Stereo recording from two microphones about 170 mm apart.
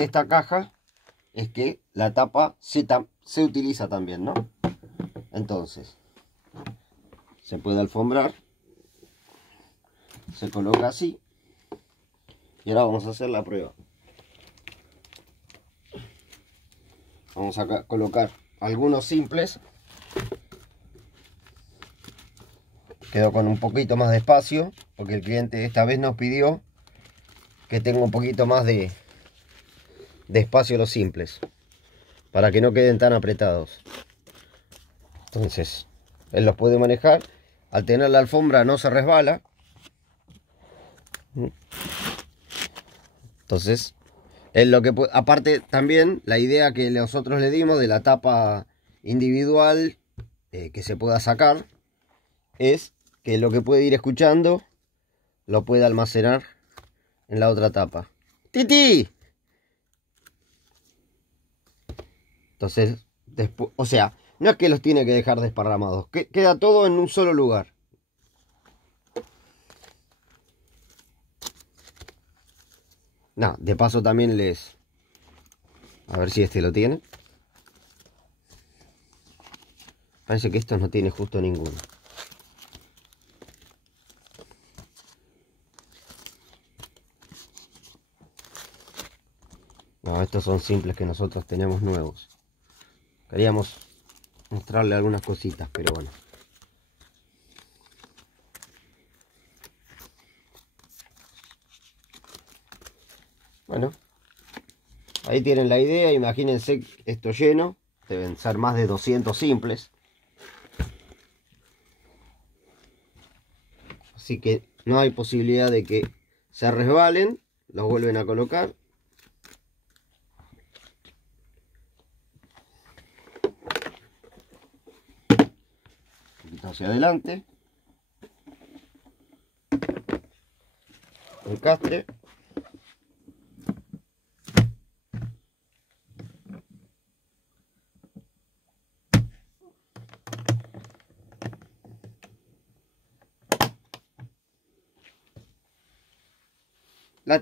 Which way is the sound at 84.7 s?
20° left (ahead or behind).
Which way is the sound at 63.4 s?
45° left (ahead or behind).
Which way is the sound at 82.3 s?
20° left (ahead or behind).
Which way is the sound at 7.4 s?
40° left (ahead or behind).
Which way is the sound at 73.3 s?
65° left (ahead or behind).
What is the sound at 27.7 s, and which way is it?
Speech, 55° left (ahead or behind).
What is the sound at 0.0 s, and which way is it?
Speech, 30° left (ahead or behind).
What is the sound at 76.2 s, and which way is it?
Speech, 70° left (ahead or behind).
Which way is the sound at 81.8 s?
5° right (ahead or behind).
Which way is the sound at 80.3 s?
70° left (ahead or behind).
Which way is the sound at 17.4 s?
40° left (ahead or behind).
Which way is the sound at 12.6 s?
35° left (ahead or behind).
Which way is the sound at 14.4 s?
35° left (ahead or behind).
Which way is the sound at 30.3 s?
60° left (ahead or behind).